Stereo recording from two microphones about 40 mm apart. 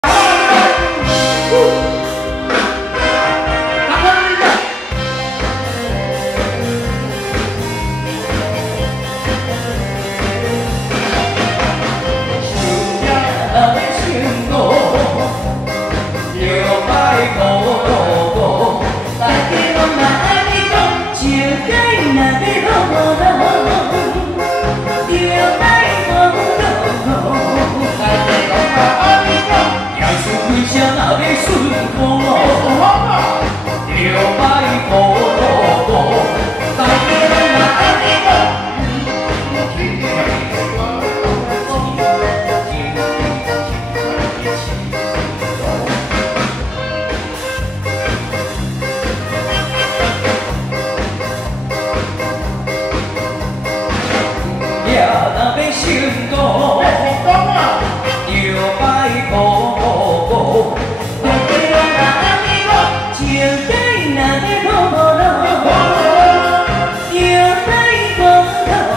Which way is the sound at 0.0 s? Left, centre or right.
Centre.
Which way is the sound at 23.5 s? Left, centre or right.
Centre.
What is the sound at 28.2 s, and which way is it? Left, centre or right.
Music, centre.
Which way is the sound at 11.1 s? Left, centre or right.
Centre.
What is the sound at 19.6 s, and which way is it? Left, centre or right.
Music, centre.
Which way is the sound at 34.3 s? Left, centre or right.
Centre.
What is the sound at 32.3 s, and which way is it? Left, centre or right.
Music, centre.